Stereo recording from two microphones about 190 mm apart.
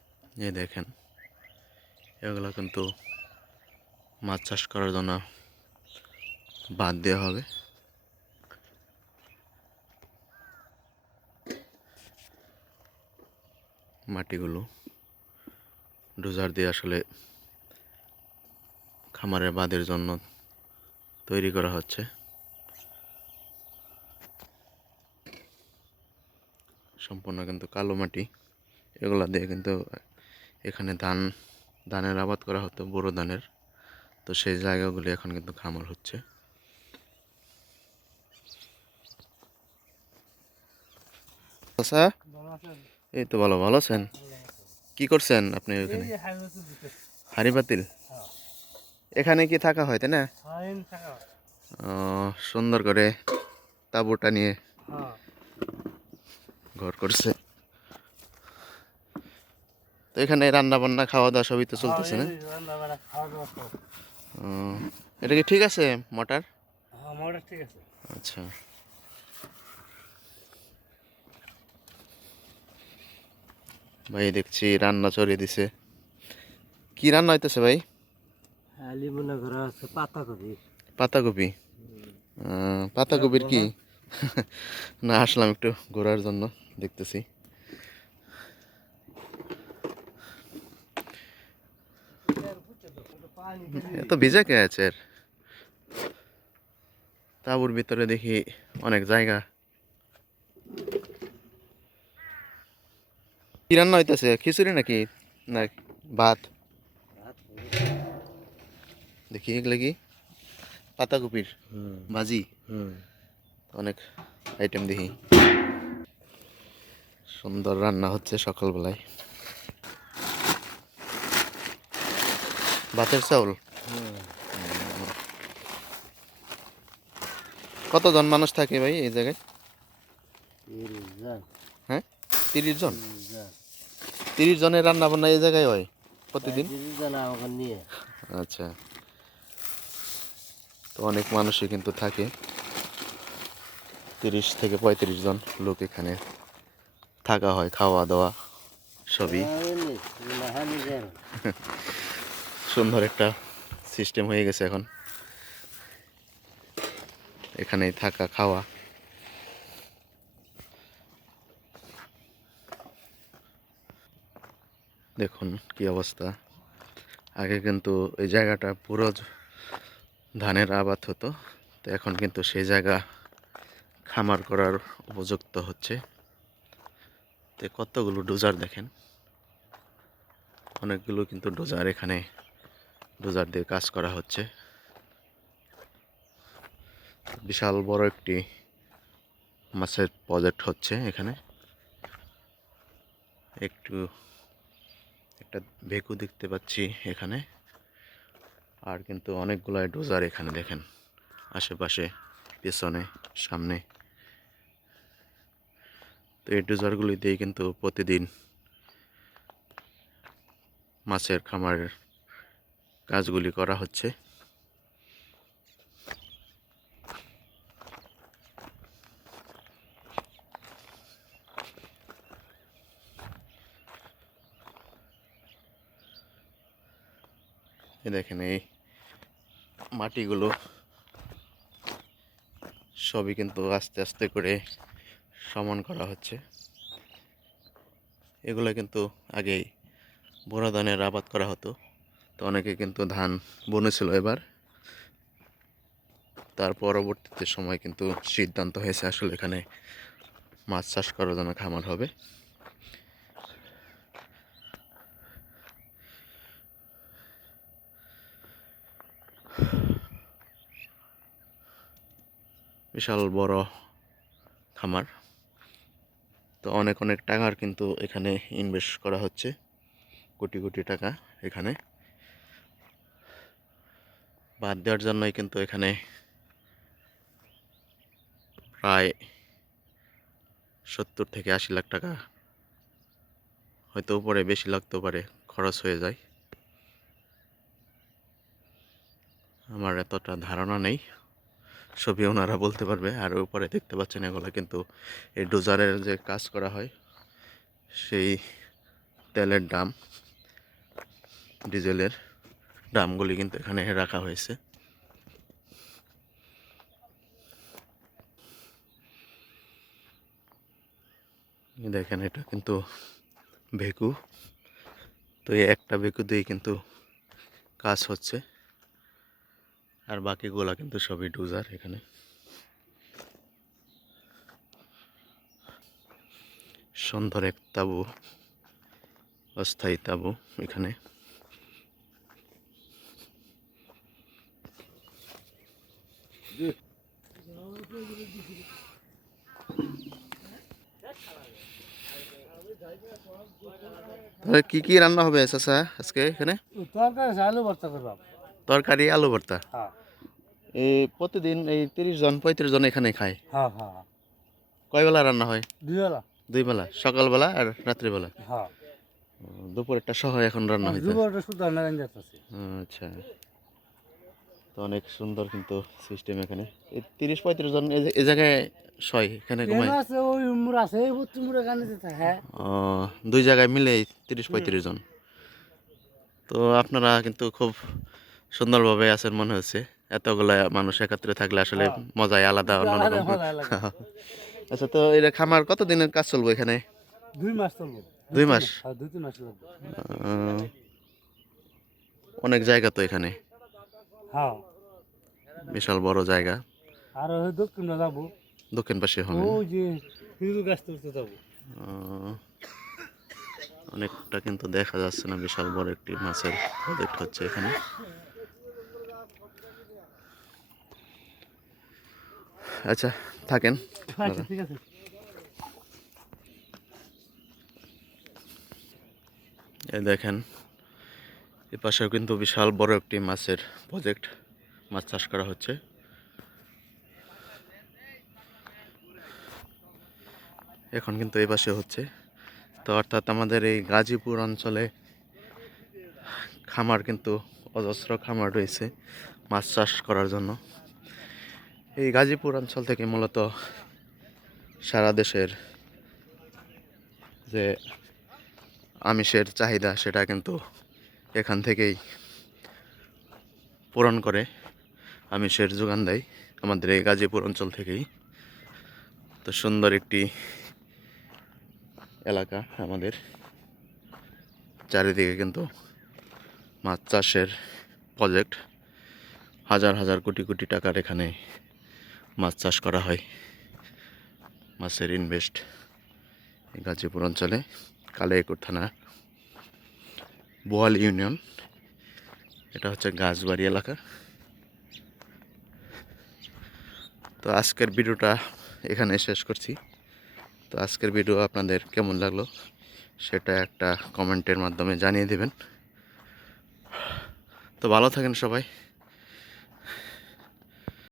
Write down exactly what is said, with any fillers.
এই দেখেন এগুলো কিন্তু মাছ চাষ করার জন্য বাদ দেওয়া হবে। মাটিগুলো ডোজার দিয়ে আসলে খামারের বাঁধের জন্য তৈরি করা হচ্ছে। সম্পূর্ণ কিন্তু কালো মাটি, এগুলা দিয়ে কিন্তু এখানে ধান ধানের আবাদ করা হতো, বড় ধানের, তো সেই জায়গাগুলি এখন কিন্তু খামার হচ্ছে। আচ্ছা, এই তো ভালো ভালো আছেন। কি করছেন আপনি ওখানে? হাড়ি পাতিল এখানে কি থাকা হয়, তাই না? সুন্দর করে তাঁবুটা নিয়ে ঘর করছে, তো এখানে রান্না বান্না খাওয়া দাওয়া সবই তো চলতেছে না? এটা কি ঠিক আছে মোটর? আচ্ছা, ভাই দেখছি রান্না চড়িয়ে দিছে। কি রান্না হইতেছে ভাই? পাতাকপি। পাতাকপি পাতাকপির কি না, আসলাম একটু ঘোরার জন্য, দেখতেছি। এত ভিজা কে আছে? তাঁবুর ভিতরে দেখি অনেক জায়গা। কি রান্না হইতেছে? খিচুড়ি নাকি না ভাত? দেখি এগুলো কি? পাতাকপির ভাজি, অনেক আইটেম দেখি। সুন্দর রান্না হচ্ছে সকালবেলায়। ভাতের চাউল। কতজন মানুষ থাকে ভাই এই জায়গায়? হ্যাঁ, তিরিশ জন। তিরিশ জনের রান্না বান্না এই জায়গায় হয় প্রতিদিন? আচ্ছা, তো অনেক মানুষই কিন্তু থাকে, তিরিশ থেকে পঁয়ত্রিশ জন লোক এখানে থাকা হয়, খাওয়া দাওয়া সবই। সুন্দর একটা সিস্টেম হয়ে গেছে এখন, এখানেই থাকা খাওয়া। দেখুন কি অবস্থা। আগে কিন্তু এই জায়গাটা পুরো ধানের আবাদ হতো, তো এখন কিন্তু সেই জায়গা খামার করার উপযুক্ত হচ্ছে। তো কতগুলো ডোজার দেখেন, অনেকগুলো কিন্তু ডোজার, এখানে ডোজার দিয়ে কাজ করা হচ্ছে। বিশাল বড় একটি মাছের প্রজেক্ট হচ্ছে এখানে। একটু একটা ভেকু দেখতে পাচ্ছি এখানে, আর কিন্তু অনেকগুলো ডোজার এখানে দেখেন, আশেপাশে, পেছনে, সামনে। তো এই ডোজারগুলি দিয়ে কিন্তু প্রতিদিন মাছের খামারের কাজগুলি করা হচ্ছে। এই দেখেন এই মাটিগুলো সবই কিন্তু আস্তে আস্তে করে সমান করা হচ্ছে। এগুলো কিন্তু আগেই বোরো ধানের আবাদ করা হতো, তো অনেকে কিন্তু ধান বুনেছিল এবার। তার পরবর্তীতে সময় কিন্তু সিদ্ধান্ত হয়েছে আসলে এখানে মাছ চাষ করার জন্য খামার হবে। বিশাল বড় খামার, তো অনেক অনেক টাকার কিন্তু এখানে ইনভেস্ট করা হচ্ছে। কোটি কোটি টাকা এখানে বাদ দেওয়ার জন্যই কিন্তু এখানে প্রায় সত্তর থেকে আশি লাখ টাকা হয়তো উপরে বেশি লাগতেও পারে খরচ হয়ে যায়। আমার এতটা ধারণা নেই, সবই ওনারা বলতে পারবে। আর উপরে দেখতে পাচ্ছেন এগুলো কিন্তু এই ডোজারের যে কাজ করা হয় সেই তেলের ড্রাম, ডিজেলের ড্রামগুলি কিন্তু এখানে রাখা হয়েছে। দেখেন এটা কিন্তু ভেকু, তো এই একটা ভেকু দিয়ে কিন্তু কাজ হচ্ছে, আর বাকিগুলা কিন্তু সবই ডোজার। এখানে সুন্দর এক তাঁবু, অস্থায়ী তাঁবু এখানে। কি কি রান্না হবে চাচা আজকে এখানে? আলু ভর্তা করব। তরকারি আলু ভর্তা। এই প্রতিদিন এই তিরিশ জন পঁয়ত্রিশ জন এখানে খায়? হ্যাঁ হ্যাঁ। কয় বেলা রান্না হয়? দুই বেলা। দুই বেলা, সকালবেলা আর রাত্রিবেলা? হ্যাঁ। দুপুরেরটা সহ এখন রান্না হইছে? দুপুরটা শুধু রান্না যাচ্ছে। আচ্ছা, তো অনেক সুন্দর কিন্তু সিস্টেম এখানে। এই তিরিশ পঁয়ত্রিশ জন এই জায়গায় শয় এখানে ঘুমায়? আছে ওই মুর আছে এই বুত্তি মুর এখানে থাকে। ও, দুই জায়গায় মিলে তিরিশ পঁয়ত্রিশ জন। তো আপনারা কিন্তু খুব সুন্দরভাবে আছেন মনে হচ্ছে। এতগুলা মানুষ একত্রে থাকলে আসলে মজাই আলাদা অন্যরকম। আচ্ছা, তো এটা খামার কত দিনের কাজ চলবে এখানে? দুই মাস চলবে। দুই মাস? হ্যাঁ, দুই তিন মাস লাগবে। অনেক জায়গা তো এখানে। হ্যাঁ, বিশাল বড় জায়গা। আর ওই দক্ষিণে যাব। দক্ষিণ পাশে হবে ওই যে হিন্দু গাছ তুলতে যাব। অনেকটা কিন্তু দেখা যাচ্ছে না, বিশাল বড় একটি মাছের প্রজেক্ট হচ্ছে এখানে। আচ্ছা থাকেন। আচ্ছা ঠিক আছে। এই দেখেন এ পাশেও কিন্তু বিশাল বড় একটি মাছের প্রজেক্ট, মাছ চাষ করা হচ্ছে। এখন কিন্তু এই পাশে হচ্ছে। তো অর্থাৎ আমাদের এই গাজীপুর অঞ্চলে খামার কিন্তু অজস্র খামার রয়েছে মাছ চাষ করার জন্য। এই গাজীপুর অঞ্চল থেকে মূলত সারা দেশের যে আমিষের চাহিদা সেটা কিন্তু এখান থেকেই পূরণ করে, আমিষের যোগান দেয় আমাদের এই গাজীপুর অঞ্চল থেকেই। তো সুন্দর একটি এলাকা আমাদের, চারিদিকে কিন্তু মাছ চাষের প্রজেক্ট, হাজার হাজার কোটি কোটি টাকার এখানে মাছ চাষ করা হয়। মাছের ইনভেস্ট গাজীপুর অঞ্চলে কালিয়াকৈর থানা বোয়াল ইউনিয়ন, এটা হচ্ছে গাছবাড়ি এলাকা। তো আজকের ভিডিওটা এখানে শেষ করছি। তো আজকের ভিডিও আপনাদের কেমন লাগলো সেটা একটা কমেন্টের মাধ্যমে জানিয়ে দেবেন। তো ভালো থাকেন সবাই।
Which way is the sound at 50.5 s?
Centre (ahead or behind).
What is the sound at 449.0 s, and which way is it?
Speech, 20° left (ahead or behind).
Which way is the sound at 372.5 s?
25° left (ahead or behind).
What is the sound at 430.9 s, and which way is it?
Speech, 10° left (ahead or behind).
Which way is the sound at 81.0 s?
10° left (ahead or behind).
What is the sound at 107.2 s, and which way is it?
Drawer open or close, 65° left (ahead or behind).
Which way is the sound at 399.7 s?
35° left (ahead or behind).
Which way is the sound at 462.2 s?
25° left (ahead or behind).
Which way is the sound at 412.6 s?
15° left (ahead or behind).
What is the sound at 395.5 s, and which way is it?
A man's voice, 10° left (ahead or behind).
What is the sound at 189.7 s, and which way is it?
Speech, 25° left (ahead or behind).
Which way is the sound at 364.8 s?
35° left (ahead or behind).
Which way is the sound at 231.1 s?
20° left (ahead or behind).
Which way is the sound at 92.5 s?
5° right (ahead or behind).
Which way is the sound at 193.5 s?
10° left (ahead or behind).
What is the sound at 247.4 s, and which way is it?
Speech, 30° left (ahead or behind).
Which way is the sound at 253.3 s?
10° left (ahead or behind).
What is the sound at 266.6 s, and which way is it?
Speech, 5° left (ahead or behind).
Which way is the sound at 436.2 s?
10° left (ahead or behind).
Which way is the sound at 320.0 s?
5° left (ahead or behind).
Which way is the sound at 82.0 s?
20° left (ahead or behind).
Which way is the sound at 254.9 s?
5° left (ahead or behind).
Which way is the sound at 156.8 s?
75° left (ahead or behind).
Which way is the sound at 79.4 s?
30° left (ahead or behind).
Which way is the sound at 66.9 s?
65° left (ahead or behind).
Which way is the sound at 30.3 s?
Centre (ahead or behind).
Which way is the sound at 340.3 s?
30° left (ahead or behind).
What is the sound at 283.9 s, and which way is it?
Speech, centre (ahead or behind).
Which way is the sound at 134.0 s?
20° left (ahead or behind).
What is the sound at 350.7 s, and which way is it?
Speech, 35° left (ahead or behind).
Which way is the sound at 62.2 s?
20° left (ahead or behind).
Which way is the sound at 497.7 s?
Centre (ahead or behind).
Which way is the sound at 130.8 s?
20° left (ahead or behind).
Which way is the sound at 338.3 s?
25° right (ahead or behind).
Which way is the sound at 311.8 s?
10° left (ahead or behind).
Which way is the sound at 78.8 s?
15° left (ahead or behind).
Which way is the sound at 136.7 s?
25° left (ahead or behind).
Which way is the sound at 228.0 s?
5° left (ahead or behind).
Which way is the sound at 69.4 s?
10° left (ahead or behind).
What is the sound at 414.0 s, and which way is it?
Speech, 5° left (ahead or behind).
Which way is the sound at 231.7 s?
20° left (ahead or behind).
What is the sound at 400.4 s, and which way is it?
A man's voice, 65° left (ahead or behind).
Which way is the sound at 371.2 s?
55° right (ahead or behind).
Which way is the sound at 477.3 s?
20° left (ahead or behind).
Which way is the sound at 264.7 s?
5° left (ahead or behind).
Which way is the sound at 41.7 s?
Centre (ahead or behind).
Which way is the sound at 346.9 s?
30° left (ahead or behind).